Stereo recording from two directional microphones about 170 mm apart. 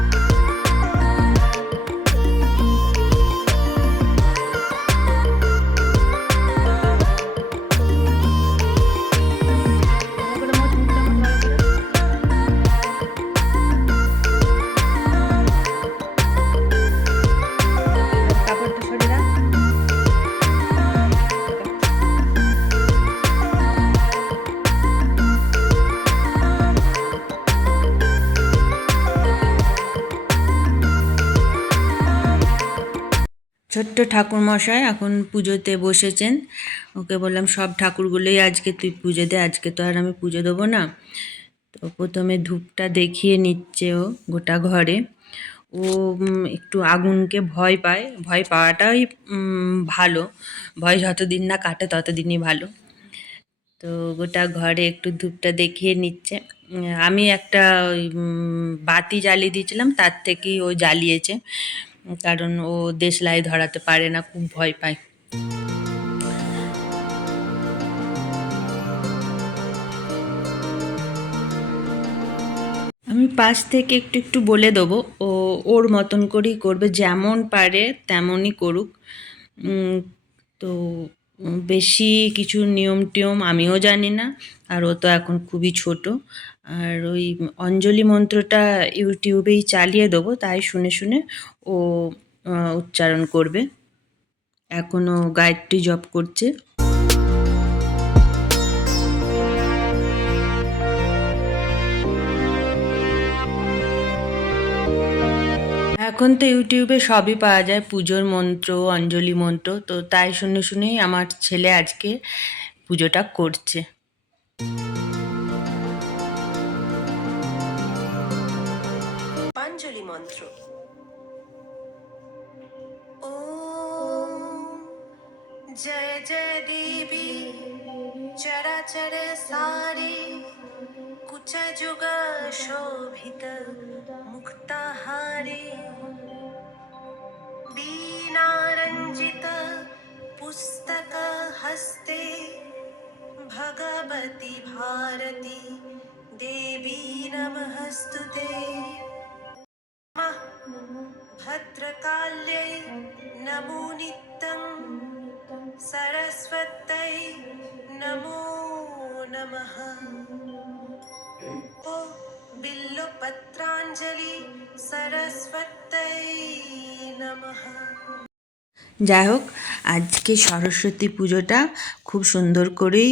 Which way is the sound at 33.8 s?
15° left (ahead or behind).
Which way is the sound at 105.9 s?
15° left (ahead or behind).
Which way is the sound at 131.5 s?
20° left (ahead or behind).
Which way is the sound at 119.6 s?
25° left (ahead or behind).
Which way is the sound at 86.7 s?
10° left (ahead or behind).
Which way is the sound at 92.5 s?
5° left (ahead or behind).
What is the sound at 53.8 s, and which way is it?
Speech, 5° left (ahead or behind).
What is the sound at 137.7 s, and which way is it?
Music, 20° left (ahead or behind).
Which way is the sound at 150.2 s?
15° left (ahead or behind).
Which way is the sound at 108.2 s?
10° left (ahead or behind).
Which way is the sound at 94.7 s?
5° left (ahead or behind).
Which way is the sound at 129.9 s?
25° left (ahead or behind).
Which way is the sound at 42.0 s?
10° left (ahead or behind).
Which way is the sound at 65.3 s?
Centre (ahead or behind).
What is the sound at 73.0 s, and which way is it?
Speech, 10° left (ahead or behind).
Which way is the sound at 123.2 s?
20° left (ahead or behind).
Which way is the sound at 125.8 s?
25° left (ahead or behind).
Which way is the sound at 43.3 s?
10° left (ahead or behind).